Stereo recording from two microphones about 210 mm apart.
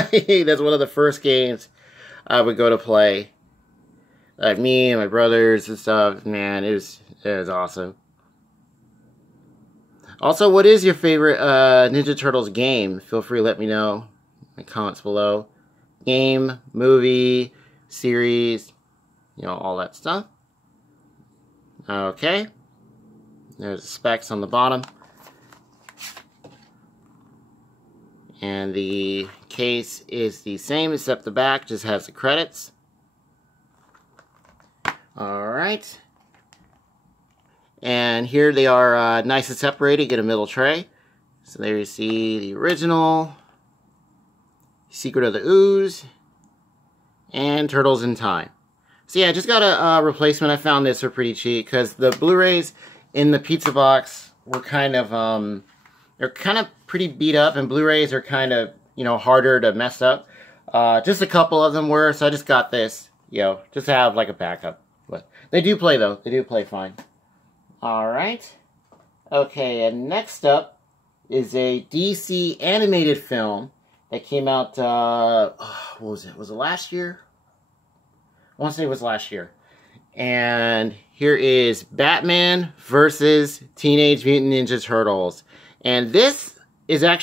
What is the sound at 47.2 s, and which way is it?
Speech, centre (ahead or behind).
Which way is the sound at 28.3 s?
Centre (ahead or behind).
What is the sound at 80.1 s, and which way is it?
Speech, 10° right (ahead or behind).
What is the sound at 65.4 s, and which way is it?
Speech, 5° left (ahead or behind).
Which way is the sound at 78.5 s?
20° left (ahead or behind).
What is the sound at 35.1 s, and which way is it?
Speech, 20° right (ahead or behind).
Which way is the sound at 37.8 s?
Centre (ahead or behind).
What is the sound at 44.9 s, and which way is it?
Speech, centre (ahead or behind).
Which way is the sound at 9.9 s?
Centre (ahead or behind).